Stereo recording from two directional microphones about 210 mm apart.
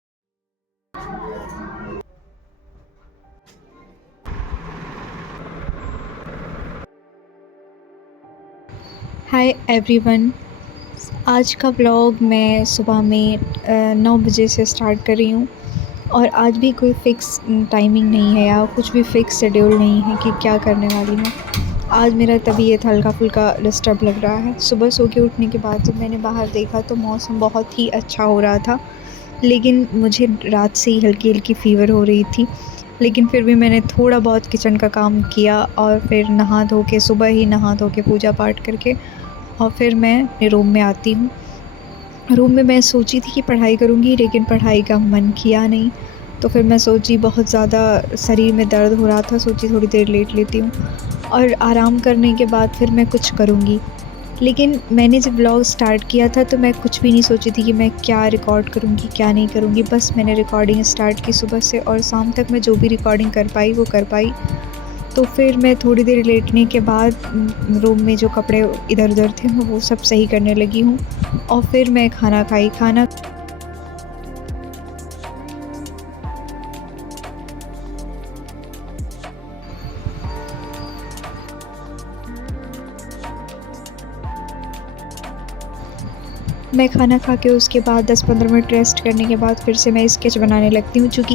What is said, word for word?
Hi everyone. आज का vlog मैं सुबह में अ, नौ बजे से स्टार्ट कर रही हूँ और आज भी कोई फ़िक्स टाइमिंग नहीं है या कुछ भी फ़िक्स शेड्यूल नहीं है कि क्या करने वाली हूँ। आज मेरा तबीयत हल्का फुल्का डिस्टर्ब लग रहा है। सुबह सो के उठने के बाद जब मैंने बाहर देखा तो मौसम बहुत ही अच्छा हो रहा था, लेकिन मुझे रात से ही हल्की हल्की फ़ीवर हो रही थी। लेकिन फिर भी मैंने थोड़ा बहुत किचन का काम किया और फिर नहा धो के सुबह ही नहा धो के पूजा पाठ करके और फिर मैं अपने रूम में आती हूँ। रूम में मैं सोची थी कि पढ़ाई करूँगी, लेकिन पढ़ाई का मन किया नहीं। तो फिर मैं सोची बहुत ज़्यादा शरीर में दर्द हो रहा था, सोची थोड़ी देर लेट लेती हूँ और आराम करने के बाद फिर मैं कुछ करूँगी। लेकिन मैंने जब व्लॉग स्टार्ट किया था तो मैं कुछ भी नहीं सोची थी कि मैं क्या रिकॉर्ड करूँगी क्या नहीं करूँगी। बस मैंने रिकॉर्डिंग स्टार्ट की सुबह से और शाम तक मैं जो भी रिकॉर्डिंग कर पाई वो कर पाई। तो फिर मैं थोड़ी देर लेटने के बाद रूम में जो कपड़े इधर उधर थे मैं वो सब सही करने लगी हूँ और फिर मैं खाना खाई। खाना मैं खाना खा के उसके बाद दस पंद्रह मिनट रेस्ट करने के बाद फिर से मैं स्केच बनाने लगती हूँ। चूँकि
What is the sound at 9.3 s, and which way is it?
Speech, 50° left (ahead or behind).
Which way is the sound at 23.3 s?
45° left (ahead or behind).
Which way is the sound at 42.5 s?
50° left (ahead or behind).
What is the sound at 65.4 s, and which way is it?
Speech, 45° left (ahead or behind).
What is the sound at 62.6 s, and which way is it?
Speech, 45° left (ahead or behind).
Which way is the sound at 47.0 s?
45° left (ahead or behind).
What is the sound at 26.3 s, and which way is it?
A woman's voice, 35° left (ahead or behind).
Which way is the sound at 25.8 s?
20° left (ahead or behind).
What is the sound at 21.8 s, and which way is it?
Speech, 45° left (ahead or behind).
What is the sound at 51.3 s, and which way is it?
Speech, 45° left (ahead or behind).